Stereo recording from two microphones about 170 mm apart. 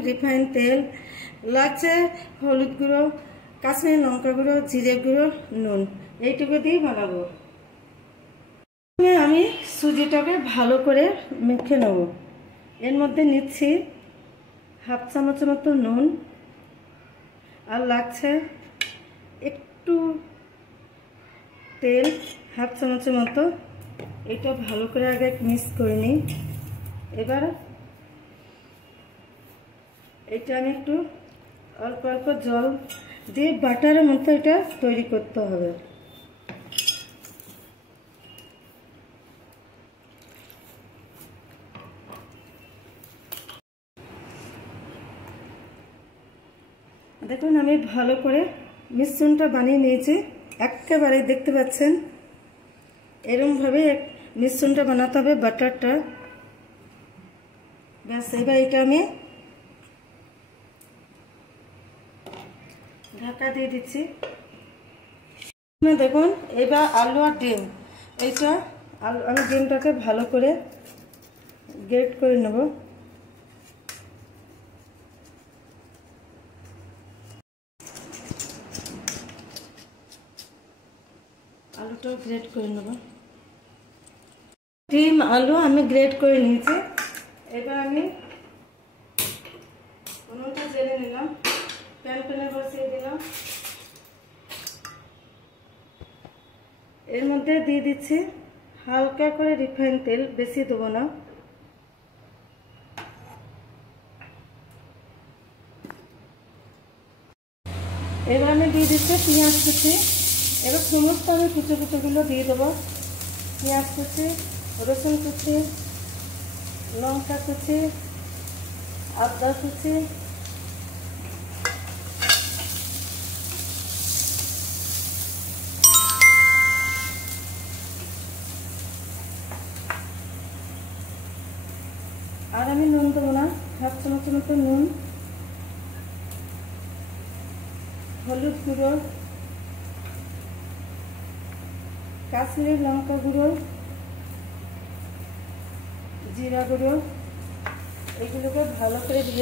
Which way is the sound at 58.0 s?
55° left (ahead or behind).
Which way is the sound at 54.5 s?
40° left (ahead or behind).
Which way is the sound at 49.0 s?
55° left (ahead or behind).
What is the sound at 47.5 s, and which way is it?
A woman's voice, 40° left (ahead or behind).